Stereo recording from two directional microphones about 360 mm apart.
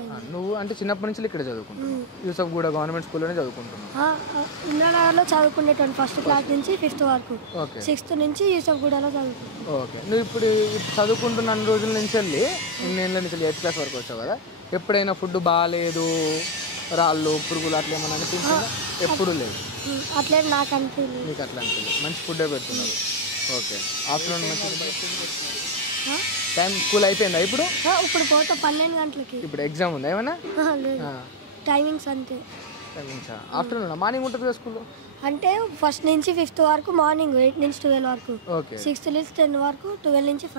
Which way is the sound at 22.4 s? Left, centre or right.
Centre.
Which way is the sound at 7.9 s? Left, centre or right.
Right.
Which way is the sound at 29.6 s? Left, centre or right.
Centre.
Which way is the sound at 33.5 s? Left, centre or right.
Centre.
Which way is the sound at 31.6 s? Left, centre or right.
Right.